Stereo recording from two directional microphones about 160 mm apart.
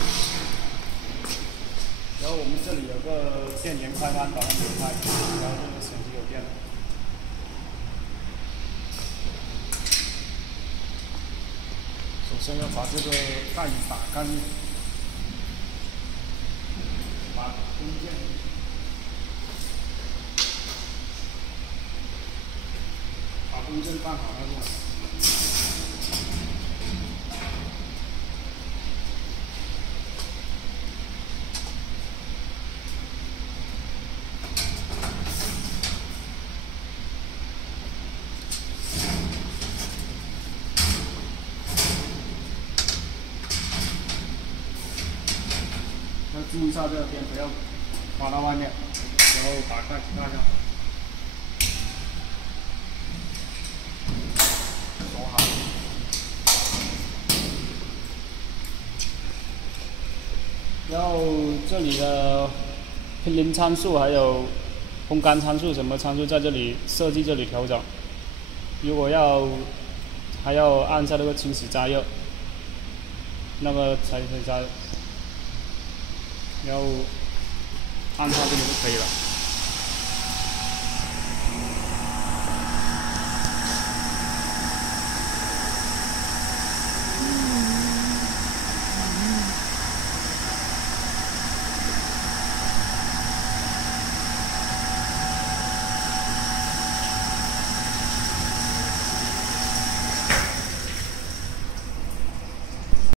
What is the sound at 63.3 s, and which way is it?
A man's voice, 40° right (ahead or behind).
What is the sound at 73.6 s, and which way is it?
A man's voice, 50° right (ahead or behind).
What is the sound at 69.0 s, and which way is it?
A man's voice, 50° right (ahead or behind).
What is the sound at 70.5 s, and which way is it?
A man's voice, 50° right (ahead or behind).